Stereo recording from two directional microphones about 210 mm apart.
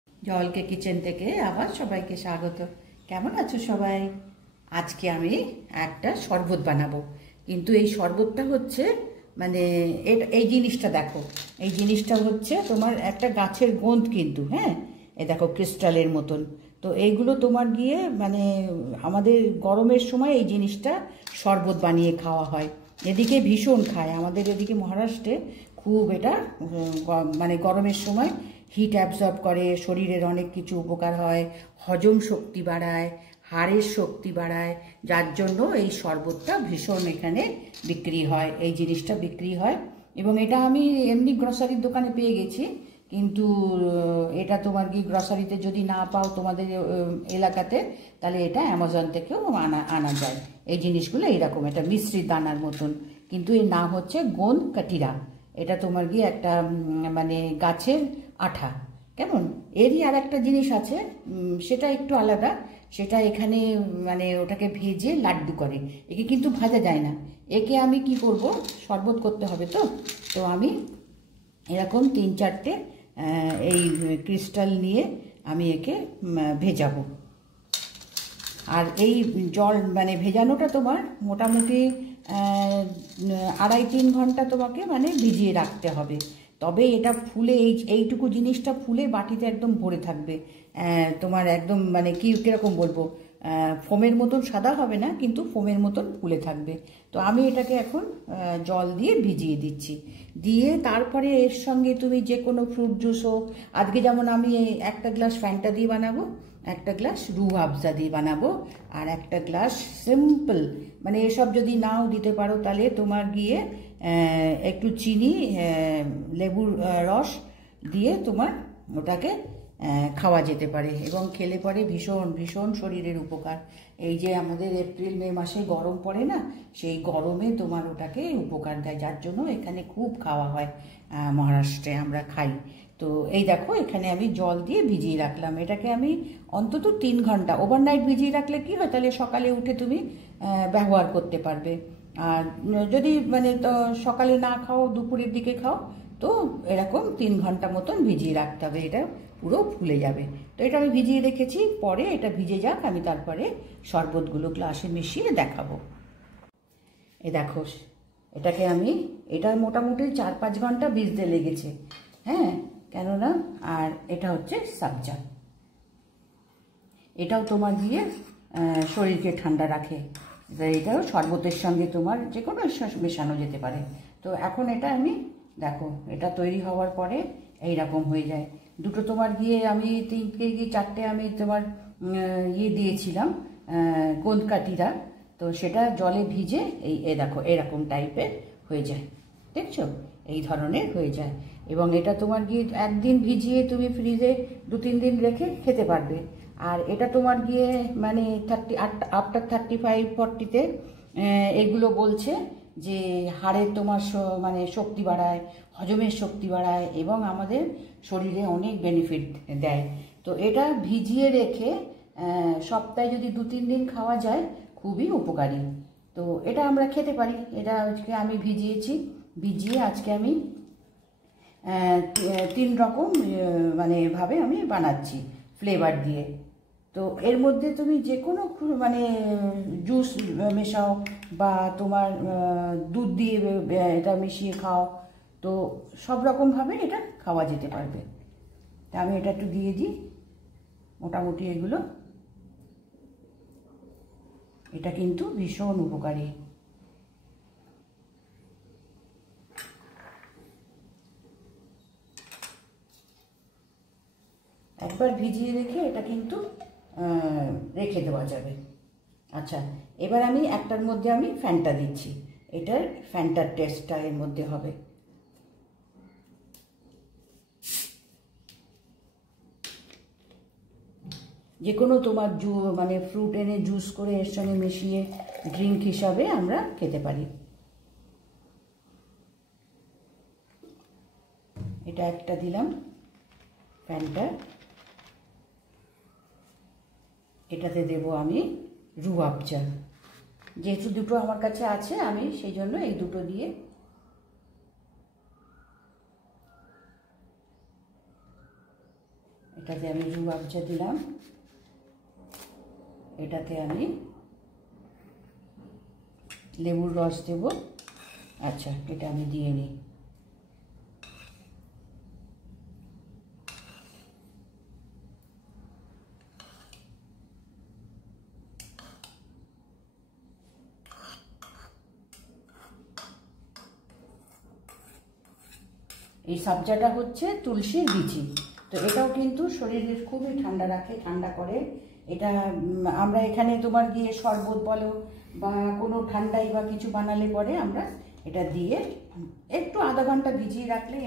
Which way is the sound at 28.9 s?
40° right (ahead or behind).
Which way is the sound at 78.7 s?
35° right (ahead or behind).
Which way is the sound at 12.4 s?
40° right (ahead or behind).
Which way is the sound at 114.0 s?
35° right (ahead or behind).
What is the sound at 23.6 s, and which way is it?
A woman's voice, 40° right (ahead or behind).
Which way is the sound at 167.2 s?
15° right (ahead or behind).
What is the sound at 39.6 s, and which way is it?
A woman's voice, 40° right (ahead or behind).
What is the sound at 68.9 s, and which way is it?
Speech, 30° right (ahead or behind).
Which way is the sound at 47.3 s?
35° right (ahead or behind).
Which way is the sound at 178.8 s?
15° right (ahead or behind).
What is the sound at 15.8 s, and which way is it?
Speech, 30° right (ahead or behind).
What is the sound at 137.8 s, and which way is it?
A woman's voice, 30° right (ahead or behind).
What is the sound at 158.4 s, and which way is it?
A woman's voice, 20° right (ahead or behind).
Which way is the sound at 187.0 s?
25° right (ahead or behind).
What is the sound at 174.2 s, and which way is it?
A woman's voice, 15° right (ahead or behind).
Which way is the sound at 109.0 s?
45° right (ahead or behind).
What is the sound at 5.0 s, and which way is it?
A woman's voice, 40° right (ahead or behind).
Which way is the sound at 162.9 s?
15° right (ahead or behind).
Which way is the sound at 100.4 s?
50° right (ahead or behind).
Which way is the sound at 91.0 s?
45° right (ahead or behind).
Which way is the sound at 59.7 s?
45° right (ahead or behind).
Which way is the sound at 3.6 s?
35° right (ahead or behind).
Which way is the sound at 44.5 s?
35° right (ahead or behind).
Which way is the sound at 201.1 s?
35° right (ahead or behind).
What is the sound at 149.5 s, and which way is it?
A woman's voice, 45° right (ahead or behind).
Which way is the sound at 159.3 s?
20° right (ahead or behind).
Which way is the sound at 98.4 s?
35° right (ahead or behind).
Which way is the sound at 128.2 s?
40° right (ahead or behind).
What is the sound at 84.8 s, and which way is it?
A woman's voice, 30° right (ahead or behind).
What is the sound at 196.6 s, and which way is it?
A woman's voice, 15° right (ahead or behind).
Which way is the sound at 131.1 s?
40° right (ahead or behind).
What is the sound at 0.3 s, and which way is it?
Speech, 40° right (ahead or behind).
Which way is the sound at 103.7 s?
35° right (ahead or behind).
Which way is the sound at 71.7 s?
35° right (ahead or behind).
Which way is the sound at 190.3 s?
30° right (ahead or behind).